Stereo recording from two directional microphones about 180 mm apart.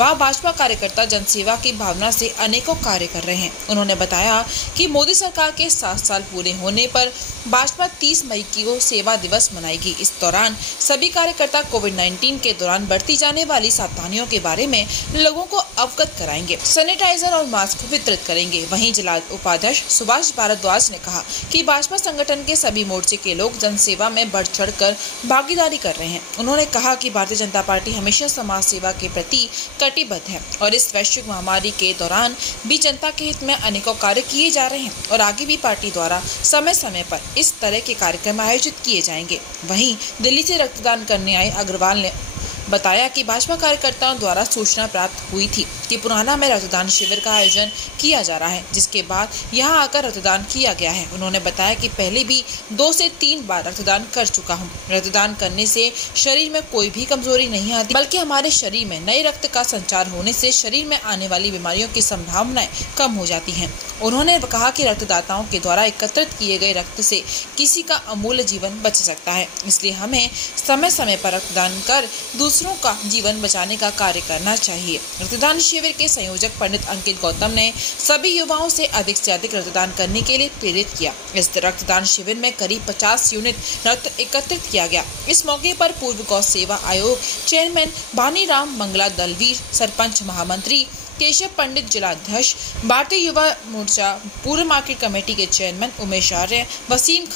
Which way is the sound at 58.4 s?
20° left (ahead or behind).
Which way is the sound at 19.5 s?
25° left (ahead or behind).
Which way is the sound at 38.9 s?
30° left (ahead or behind).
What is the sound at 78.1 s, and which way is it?
A woman's voice, 25° left (ahead or behind).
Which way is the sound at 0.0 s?
30° left (ahead or behind).